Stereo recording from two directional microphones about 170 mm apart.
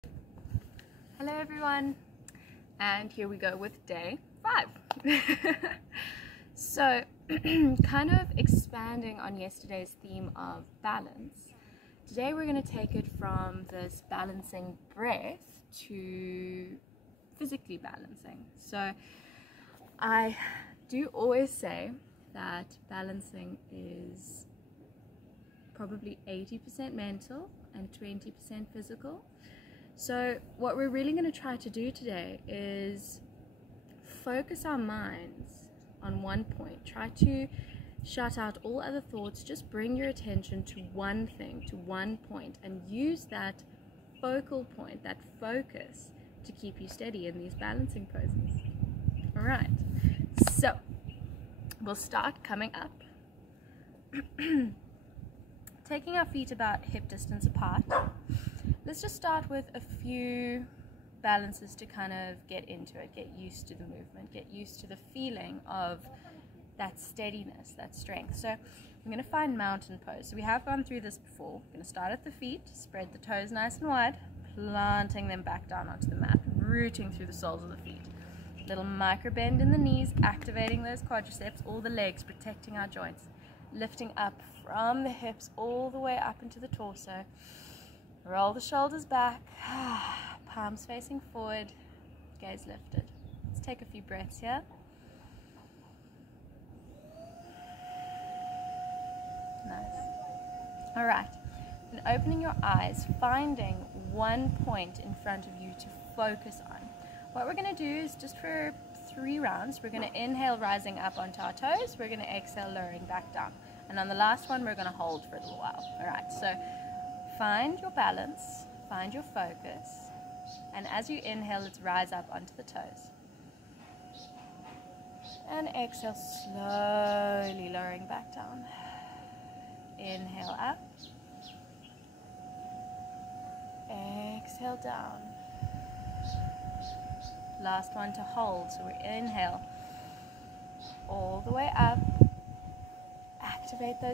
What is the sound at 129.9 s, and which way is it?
Speech, 15° right (ahead or behind).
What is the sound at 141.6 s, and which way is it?
A woman's voice, 20° right (ahead or behind).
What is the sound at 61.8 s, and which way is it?
A woman's voice, 15° right (ahead or behind).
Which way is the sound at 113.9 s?
15° right (ahead or behind).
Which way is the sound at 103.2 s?
15° right (ahead or behind).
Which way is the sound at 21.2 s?
Centre (ahead or behind).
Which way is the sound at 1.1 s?
15° right (ahead or behind).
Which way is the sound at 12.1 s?
Centre (ahead or behind).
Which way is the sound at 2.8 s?
Centre (ahead or behind).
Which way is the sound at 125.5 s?
20° right (ahead or behind).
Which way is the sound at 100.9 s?
15° right (ahead or behind).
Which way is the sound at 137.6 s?
15° right (ahead or behind).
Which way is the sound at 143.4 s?
20° right (ahead or behind).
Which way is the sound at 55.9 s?
15° right (ahead or behind).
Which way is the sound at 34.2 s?
Centre (ahead or behind).